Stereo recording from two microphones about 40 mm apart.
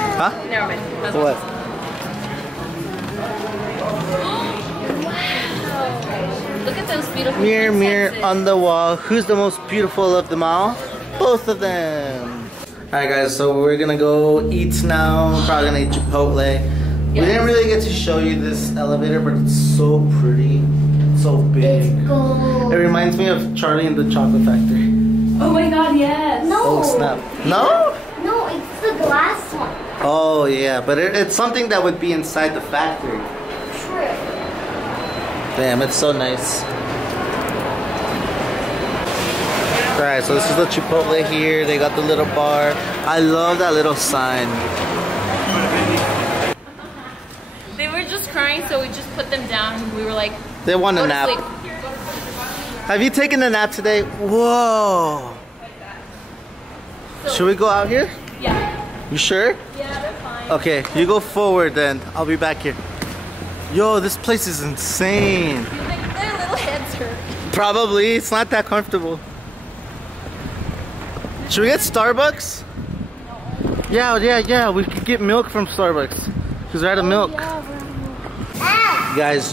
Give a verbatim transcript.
Huh? Never mind. That's what? Wow. Look at those beautiful Mirror, mirror on the wall. Who's the most beautiful of them all? Both of them. Alright guys, so we're gonna go eat now. We're probably gonna eat Chipotle. Yes. We didn't really get to show you this elevator, but it's so pretty. It's so big. It's gold. It reminds me of Charlie and the Chocolate Factory. Oh my god, yes. No. Oh snap. No? No, it's the glass one. Oh yeah, but it, it's something that would be inside the factory. True. Damn, it's so nice. Alright, so this is the Chipotle here. They got the little bar. I love that little sign. They were just crying, so we just put them down and we were like, they want a nap. Sleep. Have you taken a nap today? Whoa. So, should we go out here? Yeah. You sure? Yeah, they're fine. Okay, you go forward then. I'll be back here. Yo, this place is insane. Their little heads hurt. Probably. It's not that comfortable. Should we get Starbucks? No. Yeah, yeah, yeah. We could get milk from Starbucks. Because we're out of milk. Oh, yeah, we're out of milk. Guys.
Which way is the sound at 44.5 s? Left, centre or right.
Centre.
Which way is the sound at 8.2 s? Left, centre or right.
Centre.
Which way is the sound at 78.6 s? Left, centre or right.
Left.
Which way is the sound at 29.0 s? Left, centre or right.
Centre.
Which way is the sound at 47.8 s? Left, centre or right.
Right.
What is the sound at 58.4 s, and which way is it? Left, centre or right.
Speech, left.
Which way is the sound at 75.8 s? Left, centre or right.
Right.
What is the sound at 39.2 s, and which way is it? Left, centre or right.
Waves, centre.